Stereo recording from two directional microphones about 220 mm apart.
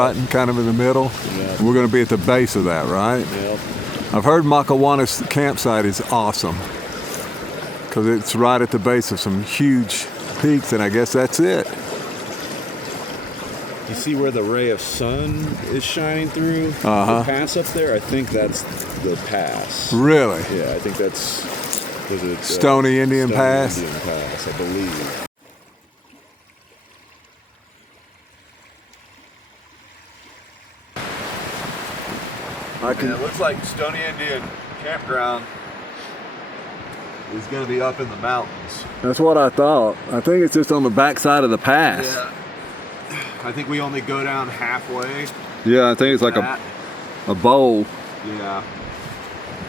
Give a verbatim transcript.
Right, kind of in the middle. Yeah. We're going to be at the base of that, right? Yep. I've heard Makawana's campsite is awesome because it's right at the base of some huge peaks, and I guess that's it. You see where the ray of sun is shining through uh-huh. the pass up there? I think that's the pass. Really? Yeah, I think that's it, Stony uh, Indian Stony Pass? Indian Pass, I believe. I can, it looks like Stony Indian Campground is going to be up in the mountains. That's what I thought. I think it's just on the back side of the pass. Yeah. I think we only go down halfway. Yeah, I think it's like a, a bowl. Yeah.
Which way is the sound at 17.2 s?
35° left (ahead or behind).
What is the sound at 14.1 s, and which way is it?
Speech, 35° left (ahead or behind).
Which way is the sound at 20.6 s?
40° left (ahead or behind).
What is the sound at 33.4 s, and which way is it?
Speech, 5° left (ahead or behind).